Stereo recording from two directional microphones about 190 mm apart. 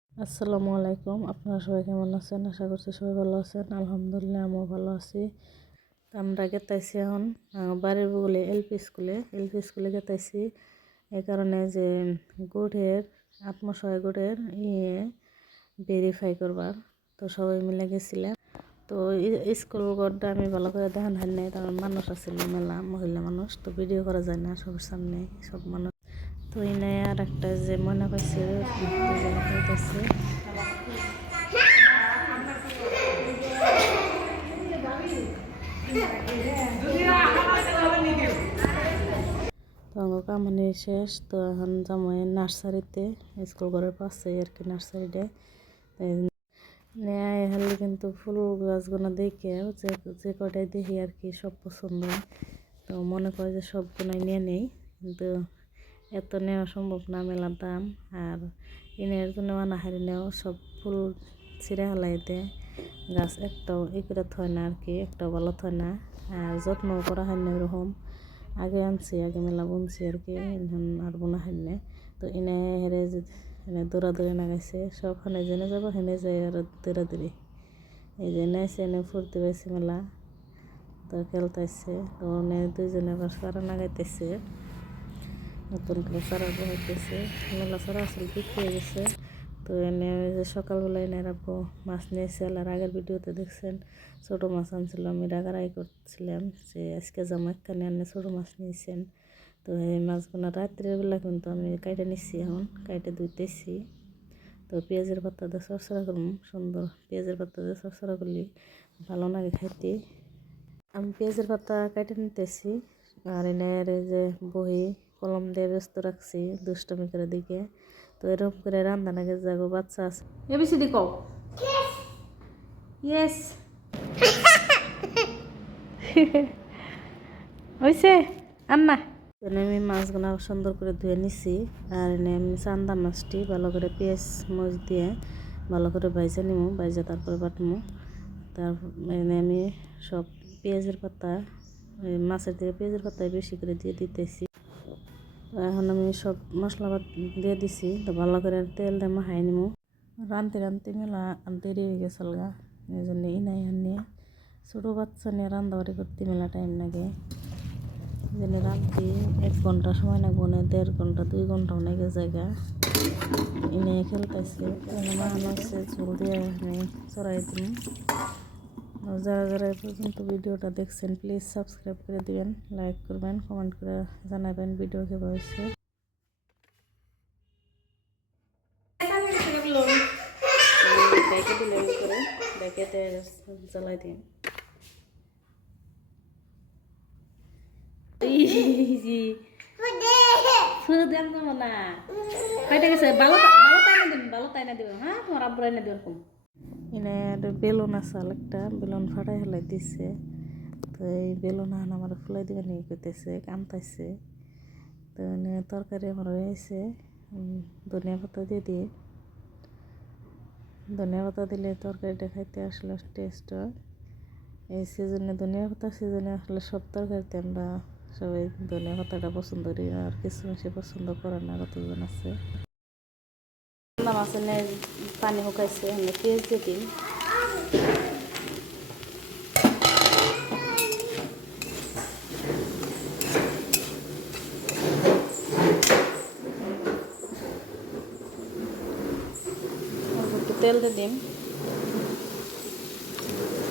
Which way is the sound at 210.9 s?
15° right (ahead or behind).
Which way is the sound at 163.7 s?
25° right (ahead or behind).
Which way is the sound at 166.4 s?
20° right (ahead or behind).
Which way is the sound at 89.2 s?
15° right (ahead or behind).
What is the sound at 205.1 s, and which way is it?
A woman's voice, 15° right (ahead or behind).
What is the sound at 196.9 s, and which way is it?
A woman's voice, 20° right (ahead or behind).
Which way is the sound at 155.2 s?
20° right (ahead or behind).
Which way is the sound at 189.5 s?
10° left (ahead or behind).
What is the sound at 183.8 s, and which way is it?
Speech, 60° left (ahead or behind).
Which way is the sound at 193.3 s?
10° left (ahead or behind).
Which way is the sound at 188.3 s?
60° left (ahead or behind).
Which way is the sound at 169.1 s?
15° right (ahead or behind).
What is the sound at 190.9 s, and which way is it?
A woman's voice, 50° left (ahead or behind).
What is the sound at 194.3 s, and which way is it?
A woman's voice, 45° left (ahead or behind).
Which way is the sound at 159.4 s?
30° right (ahead or behind).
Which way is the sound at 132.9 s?
10° right (ahead or behind).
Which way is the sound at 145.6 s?
15° right (ahead or behind).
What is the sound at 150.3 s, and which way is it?
A woman's voice, 25° right (ahead or behind).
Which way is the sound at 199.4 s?
15° right (ahead or behind).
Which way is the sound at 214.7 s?
20° right (ahead or behind).